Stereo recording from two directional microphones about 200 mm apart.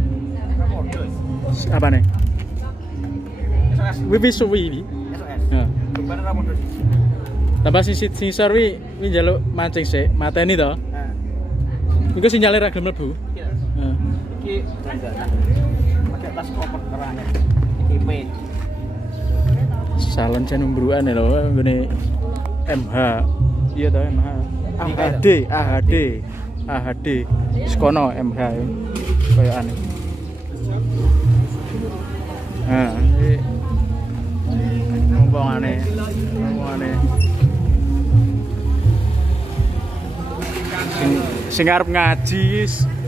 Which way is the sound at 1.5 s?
10° left (ahead or behind).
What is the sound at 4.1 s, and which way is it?
Speech, 20° left (ahead or behind).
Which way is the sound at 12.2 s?
30° left (ahead or behind).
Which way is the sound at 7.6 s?
25° left (ahead or behind).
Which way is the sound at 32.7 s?
Centre (ahead or behind).